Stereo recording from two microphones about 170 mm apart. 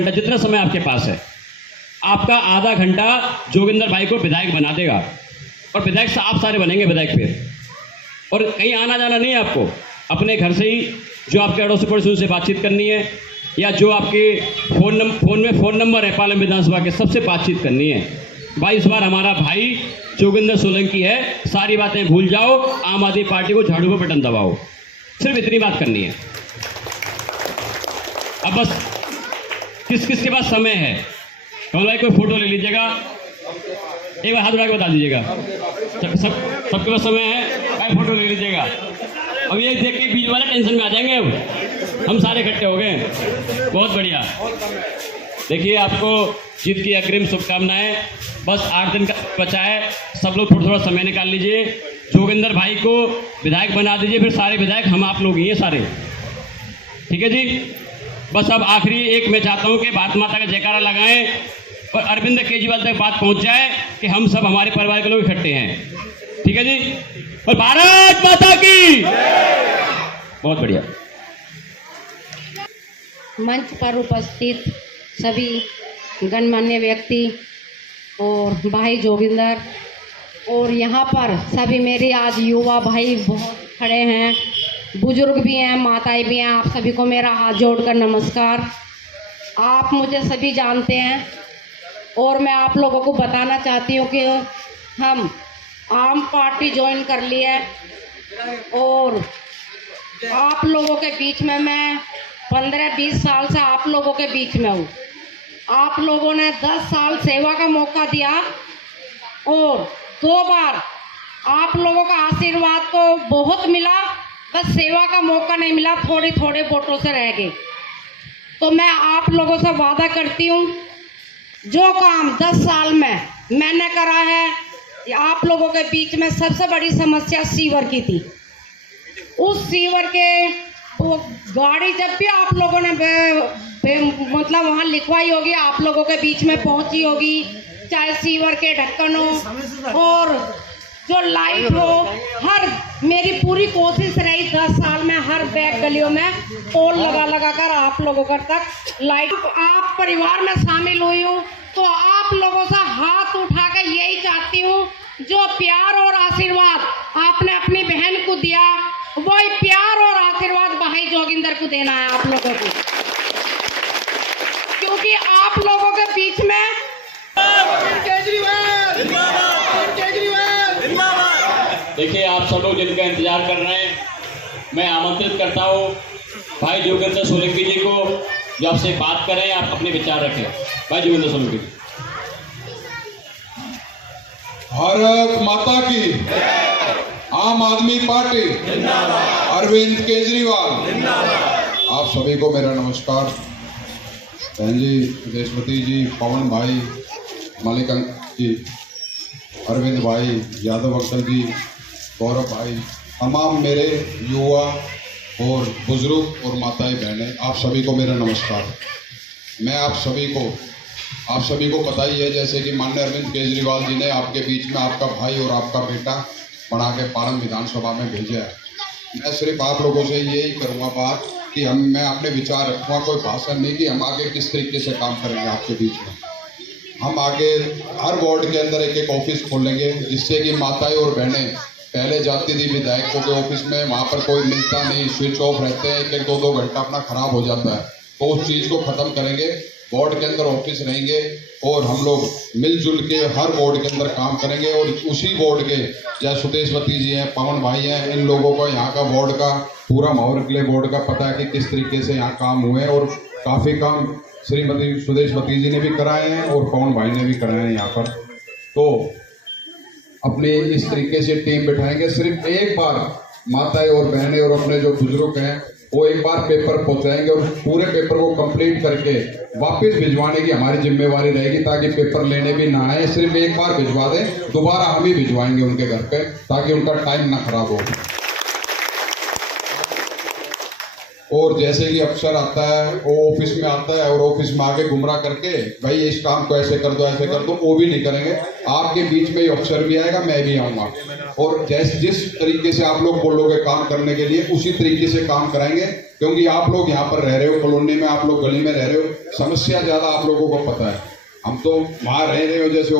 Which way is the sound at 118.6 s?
60° left (ahead or behind).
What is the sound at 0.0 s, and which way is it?
A man's voice, 50° left (ahead or behind).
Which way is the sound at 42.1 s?
45° right (ahead or behind).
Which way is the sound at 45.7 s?
25° left (ahead or behind).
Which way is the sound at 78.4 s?
50° left (ahead or behind).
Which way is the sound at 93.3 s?
55° left (ahead or behind).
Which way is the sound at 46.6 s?
55° left (ahead or behind).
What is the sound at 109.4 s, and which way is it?
A man's voice, 55° left (ahead or behind).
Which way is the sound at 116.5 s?
60° left (ahead or behind).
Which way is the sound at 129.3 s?
55° left (ahead or behind).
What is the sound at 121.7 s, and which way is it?
A man's voice, 55° left (ahead or behind).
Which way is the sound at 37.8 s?
15° left (ahead or behind).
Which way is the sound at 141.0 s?
50° left (ahead or behind).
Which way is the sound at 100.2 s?
55° left (ahead or behind).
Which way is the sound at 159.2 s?
50° left (ahead or behind).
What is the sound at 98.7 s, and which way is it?
A woman's voice, 50° left (ahead or behind).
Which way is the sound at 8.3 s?
50° left (ahead or behind).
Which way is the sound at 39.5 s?
20° right (ahead or behind).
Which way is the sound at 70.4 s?
55° left (ahead or behind).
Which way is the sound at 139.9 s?
55° left (ahead or behind).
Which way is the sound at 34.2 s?
50° left (ahead or behind).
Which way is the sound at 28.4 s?
50° left (ahead or behind).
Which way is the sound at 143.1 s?
40° left (ahead or behind).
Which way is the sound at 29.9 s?
50° left (ahead or behind).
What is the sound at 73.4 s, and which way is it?
A man's voice, 50° left (ahead or behind).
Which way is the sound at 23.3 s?
55° left (ahead or behind).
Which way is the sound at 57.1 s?
55° left (ahead or behind).